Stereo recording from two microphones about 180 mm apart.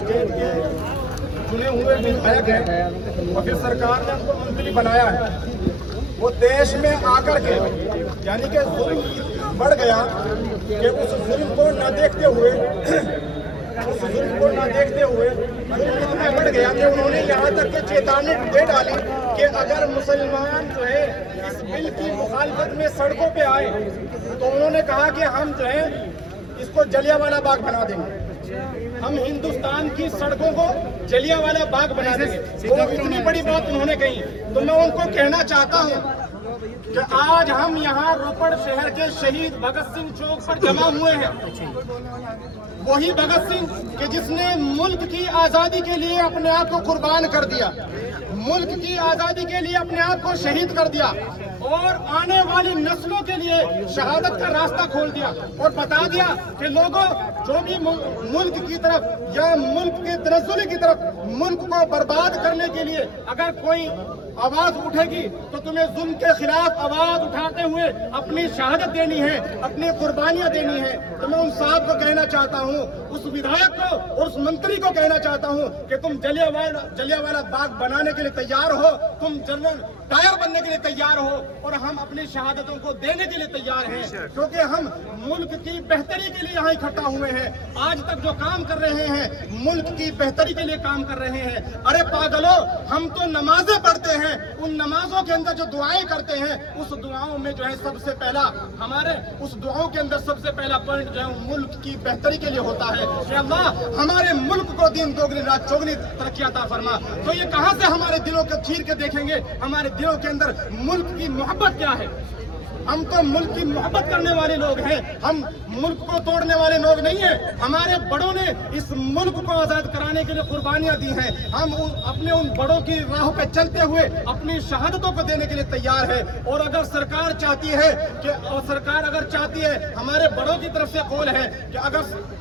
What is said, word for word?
चुने हुए विधायक हैं और फिर सरकार ने उनको मंत्री बनाया है, वो देश में आकर के यानी कि जुल्म बढ़ गया कि उस जुल्म को न देखते हुए उस जुल्म को न देखते हुए जुल्म इतना बढ़ गया कि उन्होंने यहाँ तक के चेतावनी दे डाली कि अगर मुसलमान जो है इस बिल की मुखालफत में सड़कों पे आए तो उन्होंने कहा कि हम जो है इसको जलियांवाला बाग बना देंगे, हम हिंदुस्तान की सड़कों को जलियांवाला बाग बना देंगे। वो इतनी बड़ी बात उन्होंने कही। तो मैं उनको कहना चाहता हूँ कि आज हम यहाँ रोपड़ शहर के शहीद भगत सिंह चौक पर जमा हुए हैं। वही भगत सिंह कि जिसने मुल्क की आज़ादी के लिए अपने आप को कुर्बान कर दिया, मुल्क की आज़ादी के लिए अपने आप को शहीद कर दिया और आने वाली नस्लों के लिए शहादत का रास्ता खोल दिया और बता दिया कि लोगों जो भी मुल्क की तरफ या मुल्क के तनज़्ज़ुल की तरफ मुल्क को बर्बाद करने के लिए अगर कोई आवाज उठेगी तो तुम्हें जुल्म के खिलाफ आवाज उठाते हुए अपनी शहादत देनी है, अपनी कुर्बानियां देनी है। तो मैं उन साहब को कहना चाहता हूँ, उस विधायक को और उस मंत्री को कहना चाहता हूँ कि तुम जलियांवाला जलियांवाला बाग बनाने के लिए तैयार हो, तुम जनरल टायर बनने के लिए तैयार हो और हम अपनी शहादतों को देने के लिए तैयार हैं, क्योंकि हम मुल्क की बेहतरी के लिए यहाँ इकट्ठा हुए हैं। आज तक जो काम कर रहे हैं मुल्क की बेहतरी के लिए काम कर रहे हैं। अरे पागलो, हम तो नमाजें पढ़ते हैं, उन नमाजों के अंदर जो दुआएं करते हैं उस दुआओं में जो है सबसे पहला हमारे उस दुआओं के अंदर सबसे पहला पॉइंट जो है मुल्क की बेहतरी के लिए होता है कि अल्लाह हमारे मुल्क को दिन दोगुनी रात चौगुनी तरक्की अता फरमा। तो ये कहां से हमारे दिलों को चीर के देखेंगे? हमारे दिलों के अंदर मुल्क की मोहब्बत क्या है? हम तो मुल्क की मोहब्बत करने वाले लोग हैं, हम मुल्क को तोड़ने वाले लोग नहीं हैं। हमारे बड़ों ने इस मुल्क को आजाद कराने के लिए कुर्बानियां दी हैं। हम अपने उन बड़ों की राह पे चलते हुए अपनी शहादतों को देने के लिए तैयार है। और अगर सरकार चाहती है कि और सरकार अगर चाहती है, हमारे बड़ों की तरफ से कॉल है कि अगर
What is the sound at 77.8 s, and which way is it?
A man's voice, 15° left (ahead or behind).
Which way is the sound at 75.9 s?
Centre (ahead or behind).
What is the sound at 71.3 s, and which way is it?
Speech, 55° left (ahead or behind).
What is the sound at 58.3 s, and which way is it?
Speech, 55° left (ahead or behind).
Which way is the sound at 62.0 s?
25° left (ahead or behind).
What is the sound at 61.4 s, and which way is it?
Speech, 55° left (ahead or behind).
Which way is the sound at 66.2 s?
Centre (ahead or behind).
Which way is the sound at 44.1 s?
25° left (ahead or behind).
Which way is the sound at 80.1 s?
30° left (ahead or behind).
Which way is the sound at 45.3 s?
25° left (ahead or behind).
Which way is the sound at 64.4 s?
15° left (ahead or behind).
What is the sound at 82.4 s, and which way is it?
Speech, 60° left (ahead or behind).